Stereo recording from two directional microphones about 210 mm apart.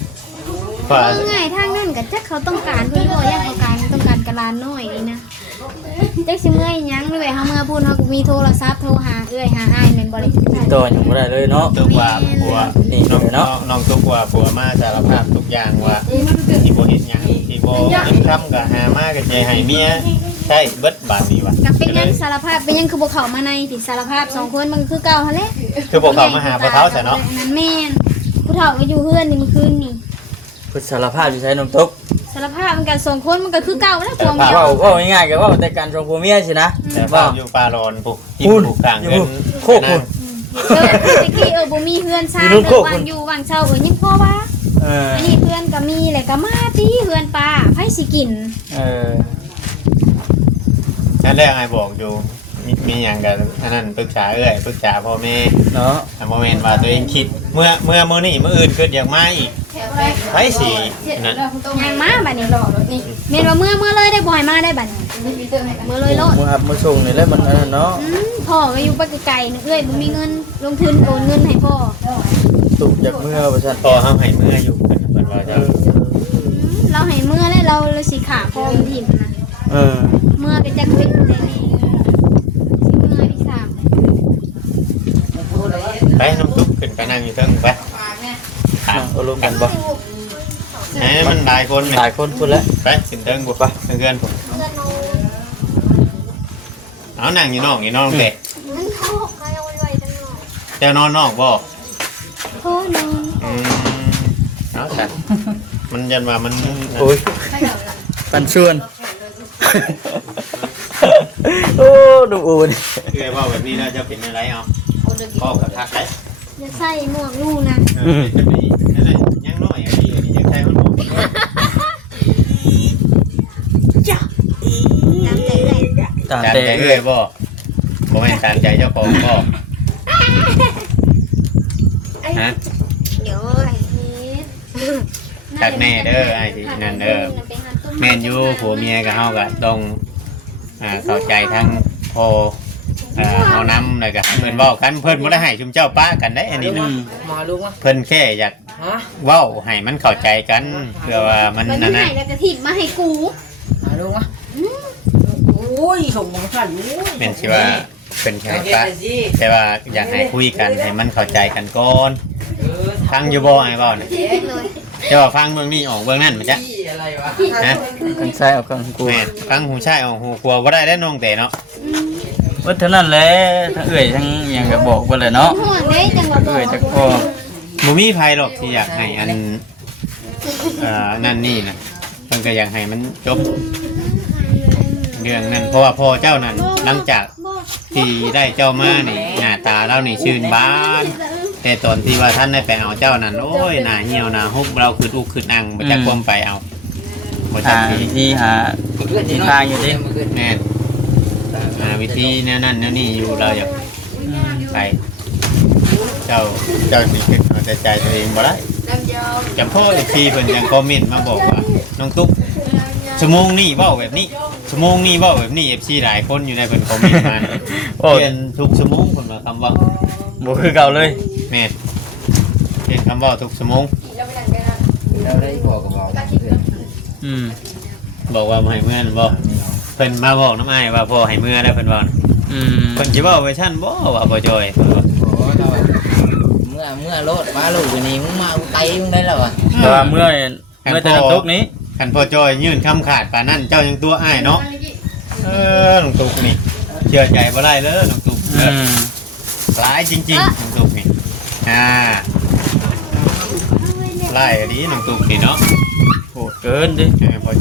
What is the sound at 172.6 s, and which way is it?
Speech, 5° left (ahead or behind).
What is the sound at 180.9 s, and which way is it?
Speech, 45° left (ahead or behind).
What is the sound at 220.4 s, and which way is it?
Speech, 5° right (ahead or behind).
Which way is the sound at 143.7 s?
45° left (ahead or behind).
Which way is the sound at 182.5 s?
45° left (ahead or behind).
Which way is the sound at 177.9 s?
45° left (ahead or behind).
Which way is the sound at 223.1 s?
45° left (ahead or behind).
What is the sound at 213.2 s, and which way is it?
Speech, 40° left (ahead or behind).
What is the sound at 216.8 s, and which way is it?
Speech, centre (ahead or behind).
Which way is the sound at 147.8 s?
45° left (ahead or behind).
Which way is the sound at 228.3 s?
45° left (ahead or behind).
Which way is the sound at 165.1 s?
45° left (ahead or behind).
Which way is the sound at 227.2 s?
Centre (ahead or behind).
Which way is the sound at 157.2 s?
50° left (ahead or behind).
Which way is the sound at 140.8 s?
45° left (ahead or behind).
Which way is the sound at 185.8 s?
45° left (ahead or behind).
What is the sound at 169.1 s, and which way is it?
Speech, 45° left (ahead or behind).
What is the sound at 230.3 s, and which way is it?
Speech, 45° left (ahead or behind).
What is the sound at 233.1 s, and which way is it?
Speech, 45° left (ahead or behind).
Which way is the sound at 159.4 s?
45° left (ahead or behind).